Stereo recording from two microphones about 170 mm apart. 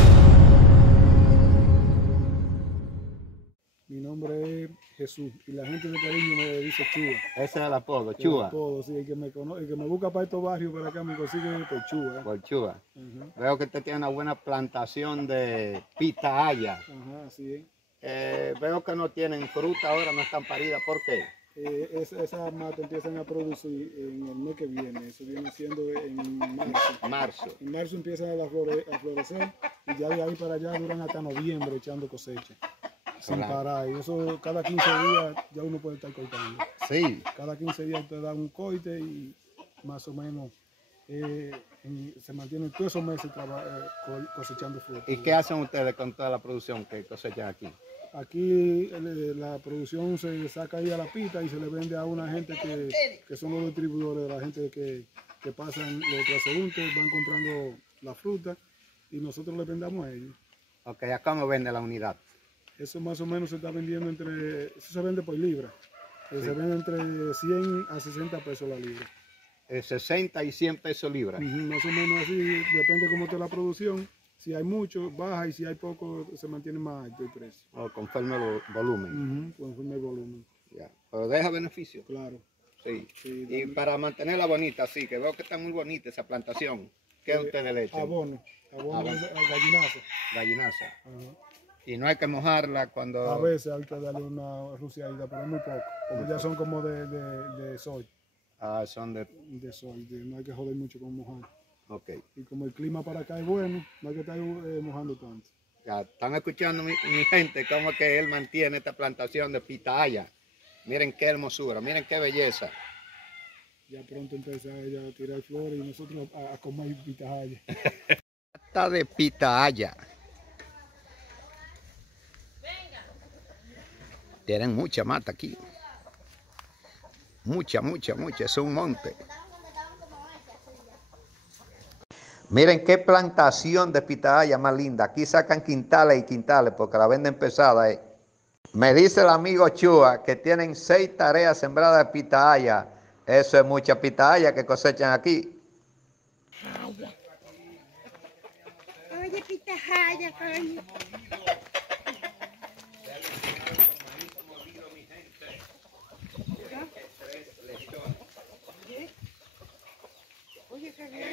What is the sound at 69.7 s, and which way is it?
Speech, 15° right (ahead or behind).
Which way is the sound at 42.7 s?
10° right (ahead or behind).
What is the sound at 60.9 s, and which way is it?
Speech, 15° right (ahead or behind).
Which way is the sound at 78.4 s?
Centre (ahead or behind).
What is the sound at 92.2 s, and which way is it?
Speech, 75° right (ahead or behind).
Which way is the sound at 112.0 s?
25° right (ahead or behind).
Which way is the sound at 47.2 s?
20° right (ahead or behind).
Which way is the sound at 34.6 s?
25° left (ahead or behind).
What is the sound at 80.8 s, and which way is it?
Speech, 25° right (ahead or behind).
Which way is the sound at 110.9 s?
50° right (ahead or behind).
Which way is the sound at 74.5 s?
5° left (ahead or behind).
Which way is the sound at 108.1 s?
65° right (ahead or behind).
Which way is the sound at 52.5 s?
30° left (ahead or behind).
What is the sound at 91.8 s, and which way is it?
Speech, 90° right.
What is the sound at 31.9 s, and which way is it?
Speech, 5° right (ahead or behind).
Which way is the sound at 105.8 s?
35° right (ahead or behind).